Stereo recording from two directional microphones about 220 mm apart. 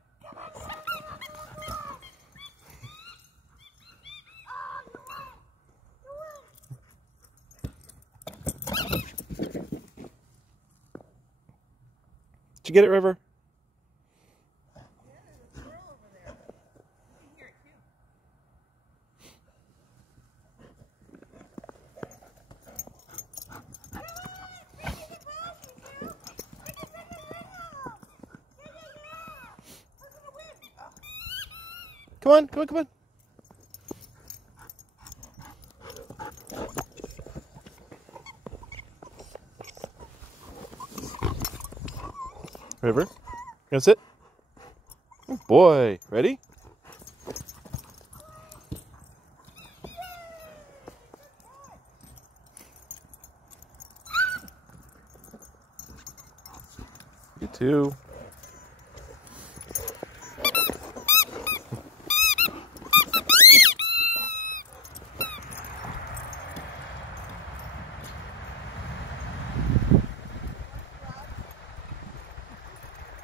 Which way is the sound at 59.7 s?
15° left (ahead or behind).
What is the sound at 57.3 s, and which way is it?
Speech, centre (ahead or behind).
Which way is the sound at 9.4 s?
50° left (ahead or behind).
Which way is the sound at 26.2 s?
15° left (ahead or behind).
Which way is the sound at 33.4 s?
Centre (ahead or behind).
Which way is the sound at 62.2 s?
30° left (ahead or behind).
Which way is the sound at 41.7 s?
10° left (ahead or behind).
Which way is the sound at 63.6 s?
60° left (ahead or behind).